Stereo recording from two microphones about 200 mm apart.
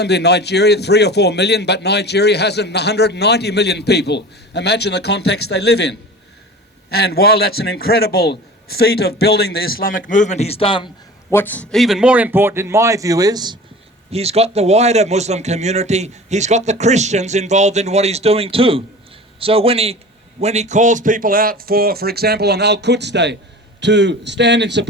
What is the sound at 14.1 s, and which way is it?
A man's voice, 30° right (ahead or behind).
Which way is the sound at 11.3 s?
10° left (ahead or behind).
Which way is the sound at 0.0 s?
55° left (ahead or behind).